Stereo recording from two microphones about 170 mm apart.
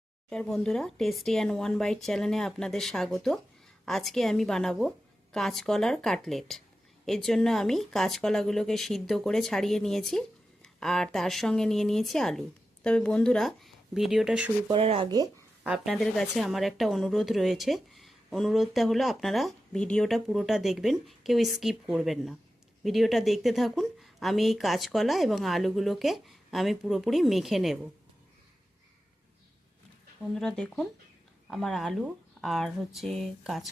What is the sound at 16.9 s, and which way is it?
Speech, centre (ahead or behind).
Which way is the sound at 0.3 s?
5° left (ahead or behind).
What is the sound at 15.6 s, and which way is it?
Speech, centre (ahead or behind).